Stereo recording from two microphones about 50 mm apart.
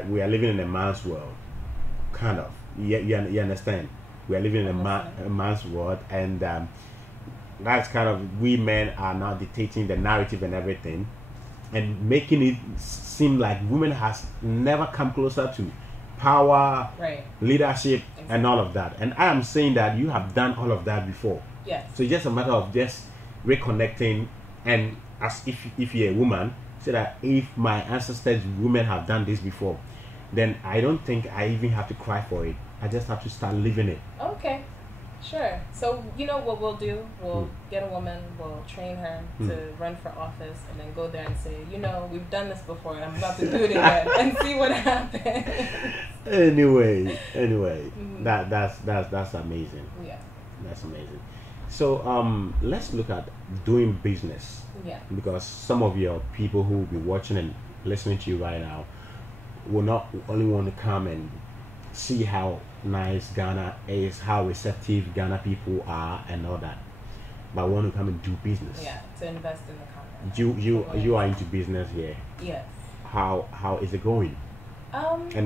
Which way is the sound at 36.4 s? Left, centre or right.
Centre.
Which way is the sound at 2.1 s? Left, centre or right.
Right.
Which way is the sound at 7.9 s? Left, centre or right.
Right.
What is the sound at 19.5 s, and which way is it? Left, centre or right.
Speech, right.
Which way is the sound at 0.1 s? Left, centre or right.
Right.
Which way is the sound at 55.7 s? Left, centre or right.
Right.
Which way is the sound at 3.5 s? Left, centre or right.
Right.